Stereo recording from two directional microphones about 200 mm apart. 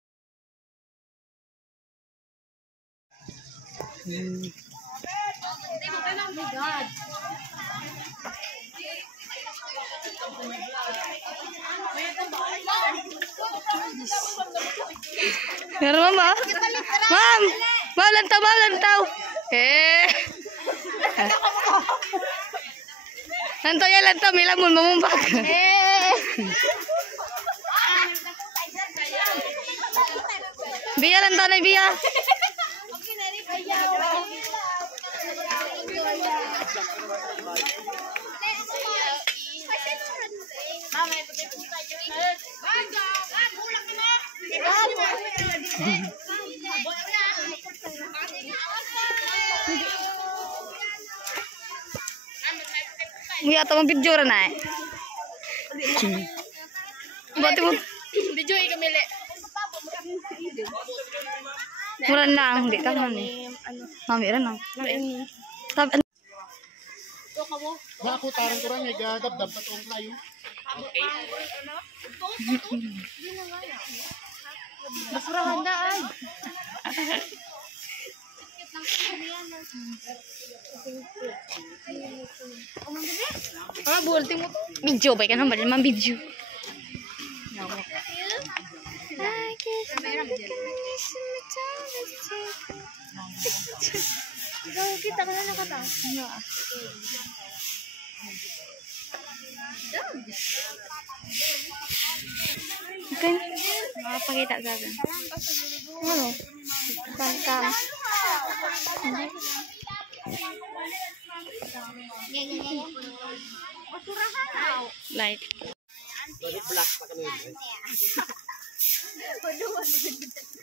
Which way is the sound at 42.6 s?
50° left (ahead or behind).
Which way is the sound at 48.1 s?
55° left (ahead or behind).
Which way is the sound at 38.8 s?
45° right (ahead or behind).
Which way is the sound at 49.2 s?
55° left (ahead or behind).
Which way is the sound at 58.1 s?
55° left (ahead or behind).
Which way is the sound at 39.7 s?
40° right (ahead or behind).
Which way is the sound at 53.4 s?
5° left (ahead or behind).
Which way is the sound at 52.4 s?
55° left (ahead or behind).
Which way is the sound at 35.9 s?
50° right (ahead or behind).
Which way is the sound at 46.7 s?
55° left (ahead or behind).